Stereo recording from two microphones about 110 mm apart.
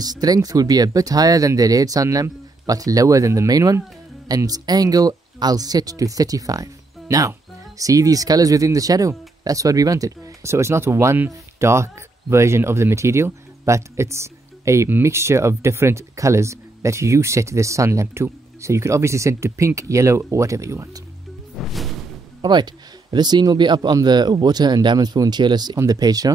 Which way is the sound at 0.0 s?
35° right (ahead or behind).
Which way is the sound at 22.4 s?
40° right (ahead or behind).